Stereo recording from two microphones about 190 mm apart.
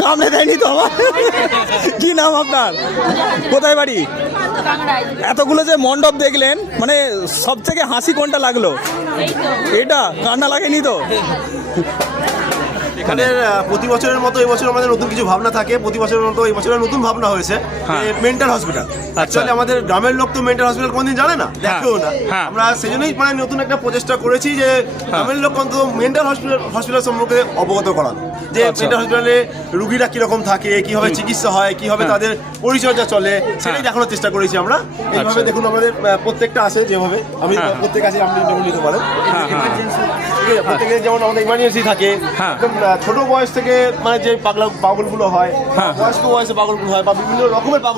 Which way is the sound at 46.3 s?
25° right (ahead or behind).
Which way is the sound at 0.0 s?
20° left (ahead or behind).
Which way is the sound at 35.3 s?
25° left (ahead or behind).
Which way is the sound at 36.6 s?
25° left (ahead or behind).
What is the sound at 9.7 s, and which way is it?
A man's voice, 15° left (ahead or behind).